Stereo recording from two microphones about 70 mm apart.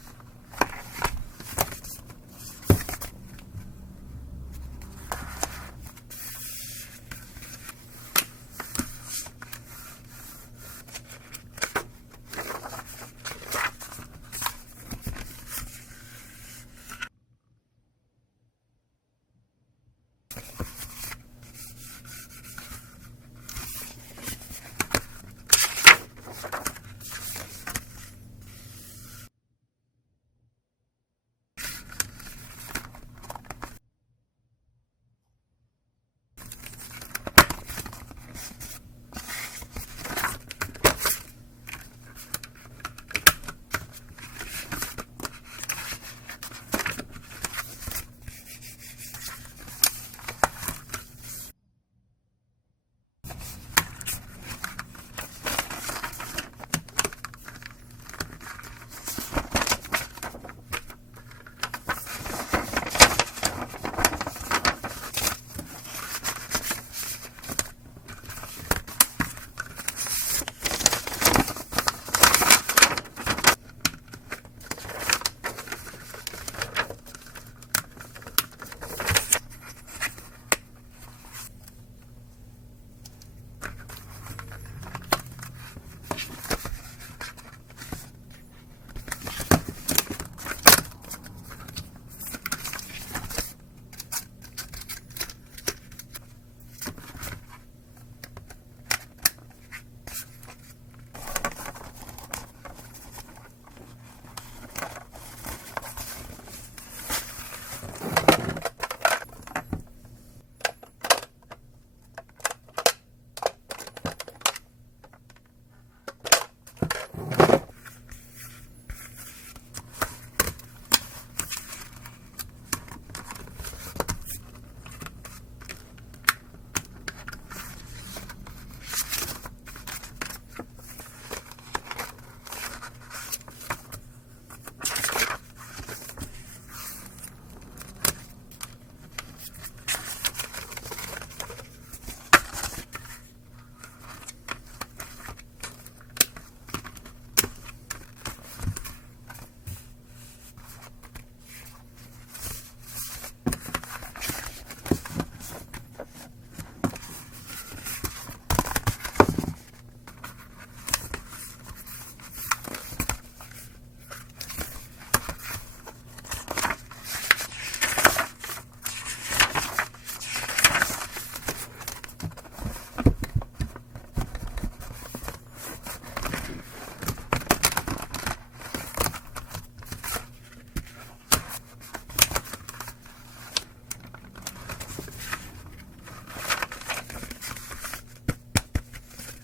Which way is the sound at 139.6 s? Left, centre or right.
Right.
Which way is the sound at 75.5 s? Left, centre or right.
Centre.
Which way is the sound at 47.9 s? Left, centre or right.
Centre.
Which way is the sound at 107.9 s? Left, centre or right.
Right.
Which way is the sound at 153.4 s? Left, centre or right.
Left.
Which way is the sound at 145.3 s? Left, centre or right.
Left.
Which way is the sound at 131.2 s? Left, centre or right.
Right.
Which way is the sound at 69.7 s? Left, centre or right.
Right.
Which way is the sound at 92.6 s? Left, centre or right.
Right.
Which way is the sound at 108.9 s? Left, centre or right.
Right.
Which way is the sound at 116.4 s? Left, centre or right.
Right.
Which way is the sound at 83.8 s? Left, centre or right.
Right.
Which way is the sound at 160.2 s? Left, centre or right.
Centre.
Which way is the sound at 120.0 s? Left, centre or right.
Left.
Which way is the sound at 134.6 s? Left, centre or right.
Right.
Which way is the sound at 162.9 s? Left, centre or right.
Left.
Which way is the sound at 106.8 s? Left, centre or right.
Left.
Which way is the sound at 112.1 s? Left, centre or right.
Centre.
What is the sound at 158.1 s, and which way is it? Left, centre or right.
Scissors, right.